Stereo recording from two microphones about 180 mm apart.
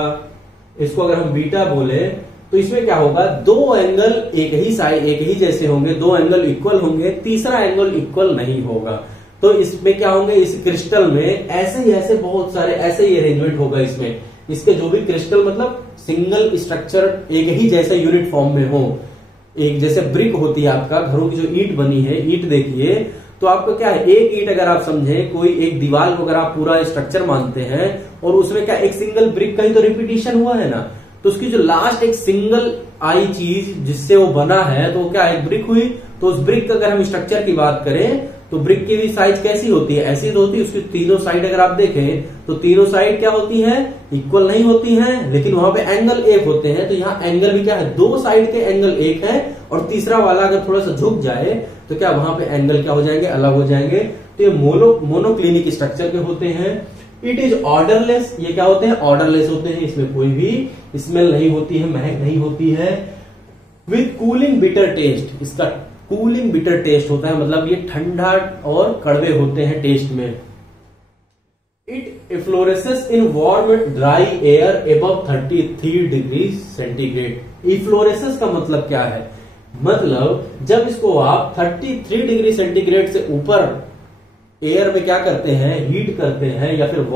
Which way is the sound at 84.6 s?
20° left (ahead or behind).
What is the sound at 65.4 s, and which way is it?
A man's voice, 25° left (ahead or behind).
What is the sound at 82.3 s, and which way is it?
Speech, 25° left (ahead or behind).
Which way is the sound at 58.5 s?
15° left (ahead or behind).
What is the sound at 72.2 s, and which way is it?
A man's voice, 10° left (ahead or behind).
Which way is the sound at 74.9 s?
20° left (ahead or behind).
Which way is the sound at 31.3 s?
10° left (ahead or behind).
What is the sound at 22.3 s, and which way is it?
Speech, 15° left (ahead or behind).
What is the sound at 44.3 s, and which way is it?
A man's voice, 15° left (ahead or behind).